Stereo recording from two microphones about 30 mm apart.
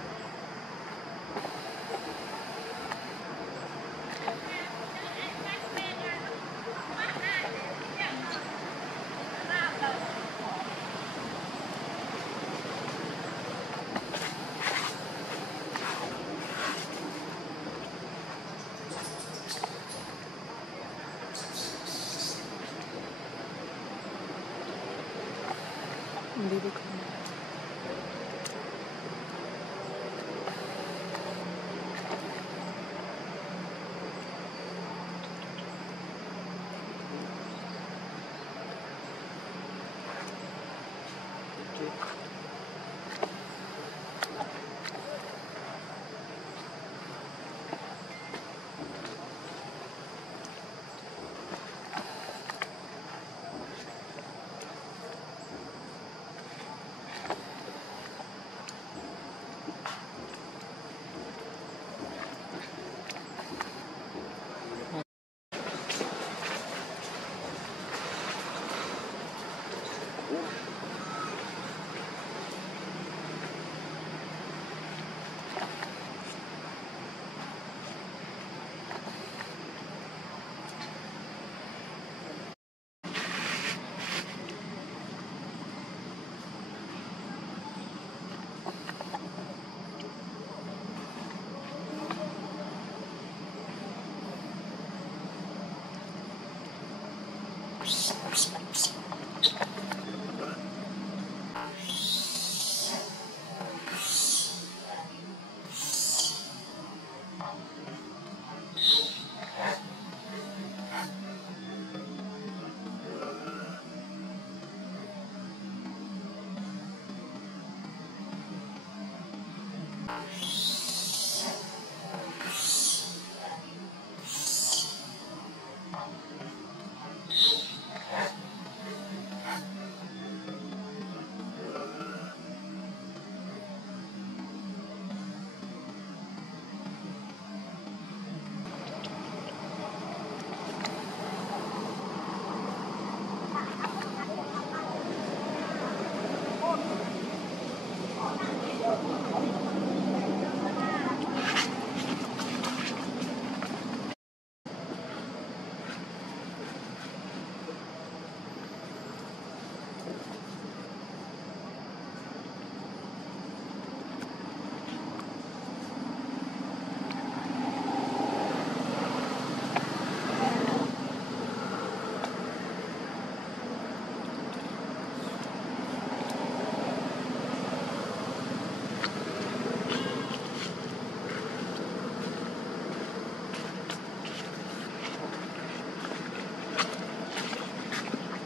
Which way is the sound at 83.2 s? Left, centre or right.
Right.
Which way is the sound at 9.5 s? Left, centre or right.
Right.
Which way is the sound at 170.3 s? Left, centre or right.
Centre.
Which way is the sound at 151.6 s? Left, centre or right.
Centre.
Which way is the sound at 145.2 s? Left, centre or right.
Centre.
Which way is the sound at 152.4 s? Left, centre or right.
Centre.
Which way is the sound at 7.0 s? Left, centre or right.
Right.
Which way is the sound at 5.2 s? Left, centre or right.
Right.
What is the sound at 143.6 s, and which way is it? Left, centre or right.
Duck, centre.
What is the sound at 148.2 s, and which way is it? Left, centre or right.
Vehicle, centre.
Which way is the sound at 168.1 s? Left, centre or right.
Centre.